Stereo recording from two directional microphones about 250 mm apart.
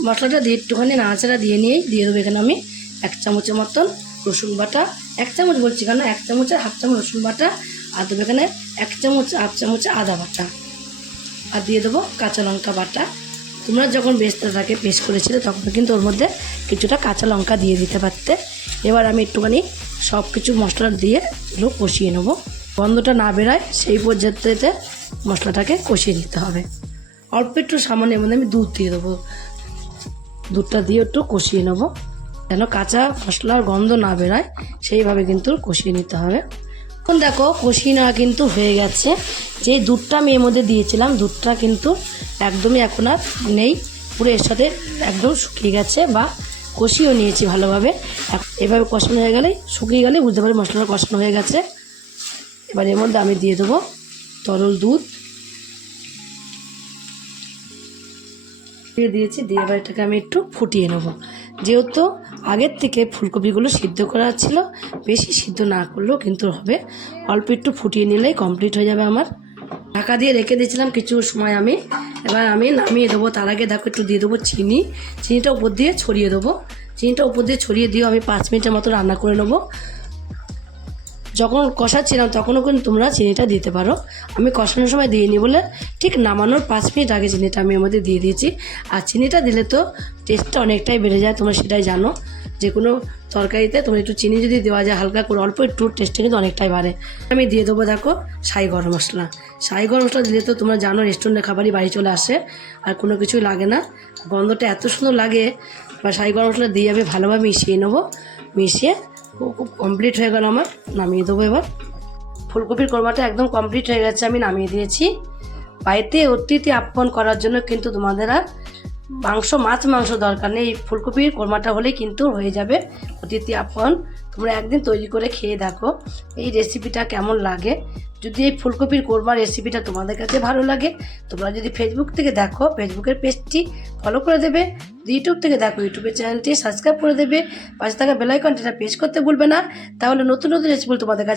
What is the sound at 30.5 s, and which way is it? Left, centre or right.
Speech, right.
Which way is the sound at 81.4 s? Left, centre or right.
Right.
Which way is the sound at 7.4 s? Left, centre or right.
Right.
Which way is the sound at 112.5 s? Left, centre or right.
Centre.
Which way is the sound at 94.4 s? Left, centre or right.
Right.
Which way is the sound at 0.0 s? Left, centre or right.
Right.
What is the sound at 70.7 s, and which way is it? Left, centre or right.
Speech, right.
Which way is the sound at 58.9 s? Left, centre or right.
Right.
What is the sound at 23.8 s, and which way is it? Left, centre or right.
Speech, right.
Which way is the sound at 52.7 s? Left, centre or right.
Right.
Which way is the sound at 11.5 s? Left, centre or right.
Right.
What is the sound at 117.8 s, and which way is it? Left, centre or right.
Speech, centre.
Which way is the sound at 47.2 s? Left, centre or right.
Right.